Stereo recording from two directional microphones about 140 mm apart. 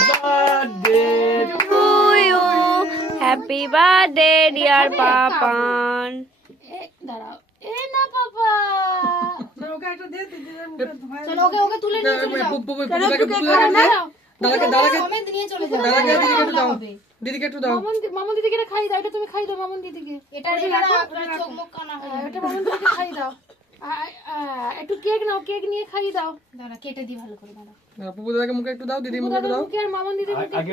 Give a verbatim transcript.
birthday to you. Happy birthday, dear Papan. দাঁড়াও এ না পাপা চলো ওকে একটু দে চলো ওকে ওকে তুলে নিয়ে চলে যাও দাদাকে দাদাকে মামন নিয়ে চলে যাও দাদাকে দিদিকে একটু দাও দিদিকে একটু দাও মামন মামন দিদিকে খাই দাও এটা তুমি খাই দাও মামন দিদিকে এটা এটা চোখ মুখ কানা হয় এটা মামন দিদিকে খাই দাও একটু কেক নাও কেক নিয়ে খাই দাও দাঁড়া কেটে দি ভালো করে দাঁড়া পুপু দাদাকে মুখে একটু দাও দিদি মুখে দাও মুখে আর মামন দিদিকে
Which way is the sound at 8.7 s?
25° left (ahead or behind).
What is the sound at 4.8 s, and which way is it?
A child's voice, 10° right (ahead or behind).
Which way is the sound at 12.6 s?
10° left (ahead or behind).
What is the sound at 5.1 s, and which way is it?
Music, centre (ahead or behind).